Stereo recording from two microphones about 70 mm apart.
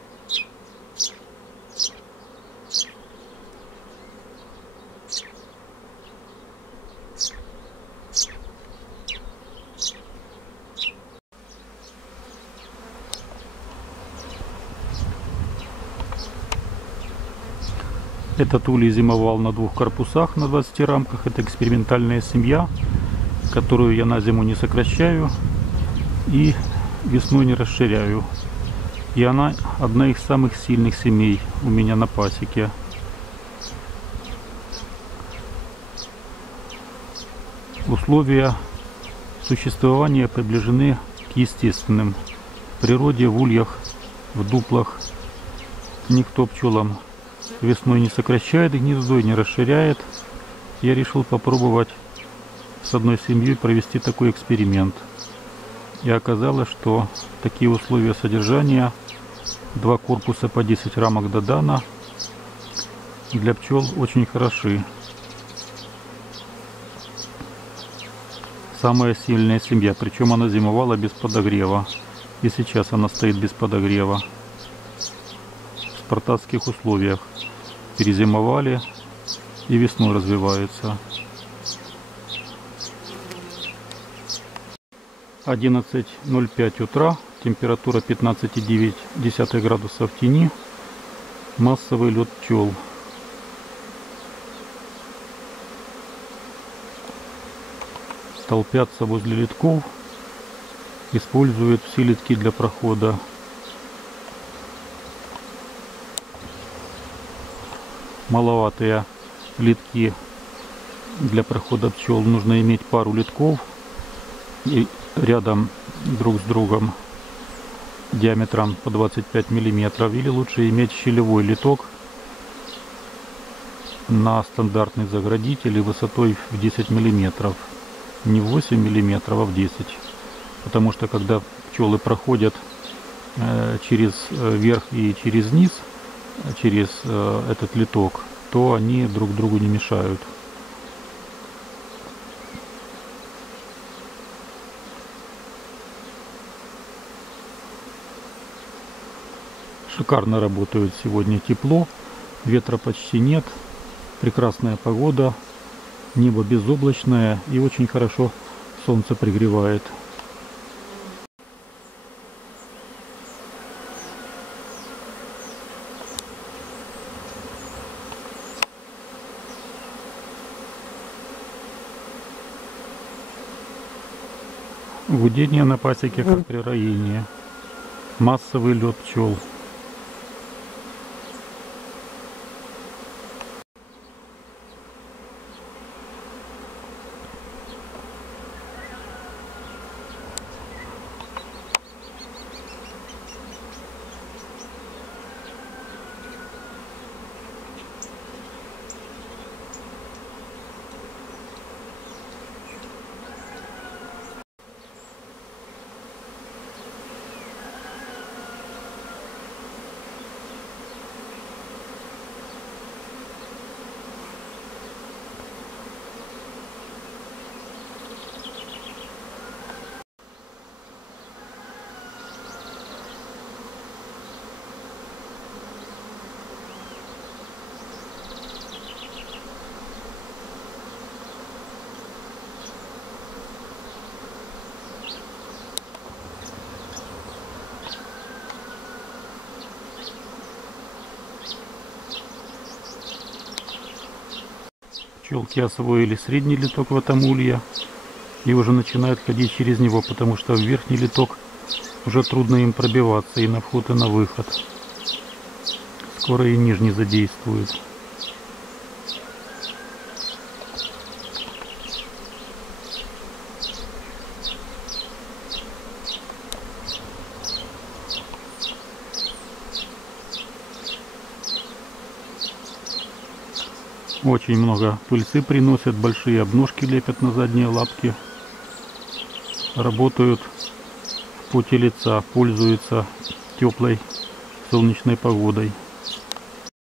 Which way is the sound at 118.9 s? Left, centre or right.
Centre.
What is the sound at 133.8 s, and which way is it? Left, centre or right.
Speech, centre.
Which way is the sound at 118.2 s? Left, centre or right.
Centre.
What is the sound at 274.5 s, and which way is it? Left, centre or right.
Speech, centre.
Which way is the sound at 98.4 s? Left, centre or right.
Centre.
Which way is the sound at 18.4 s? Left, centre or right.
Centre.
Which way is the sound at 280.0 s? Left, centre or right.
Right.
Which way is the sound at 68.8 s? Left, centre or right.
Centre.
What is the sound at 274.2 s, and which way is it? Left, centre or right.
Bee, centre.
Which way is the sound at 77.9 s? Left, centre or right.
Centre.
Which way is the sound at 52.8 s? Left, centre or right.
Centre.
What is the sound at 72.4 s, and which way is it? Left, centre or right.
Speech, centre.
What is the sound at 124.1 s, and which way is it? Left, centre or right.
Speech, centre.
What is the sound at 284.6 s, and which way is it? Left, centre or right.
Speech, centre.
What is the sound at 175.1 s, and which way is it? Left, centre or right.
Speech, right.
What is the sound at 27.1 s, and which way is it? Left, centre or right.
Speech, centre.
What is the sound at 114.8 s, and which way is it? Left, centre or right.
Bee, centre.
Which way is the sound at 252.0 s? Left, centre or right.
Centre.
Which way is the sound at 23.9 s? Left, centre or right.
Centre.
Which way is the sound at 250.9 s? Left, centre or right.
Centre.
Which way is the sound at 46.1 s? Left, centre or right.
Centre.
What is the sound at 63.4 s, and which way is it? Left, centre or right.
Speech, centre.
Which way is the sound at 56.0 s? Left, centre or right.
Centre.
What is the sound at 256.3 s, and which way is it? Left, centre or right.
Speech, centre.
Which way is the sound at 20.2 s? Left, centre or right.
Centre.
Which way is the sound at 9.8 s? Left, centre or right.
Centre.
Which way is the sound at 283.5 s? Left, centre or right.
Centre.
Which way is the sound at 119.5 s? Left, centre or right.
Centre.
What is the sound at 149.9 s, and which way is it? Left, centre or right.
Bee, centre.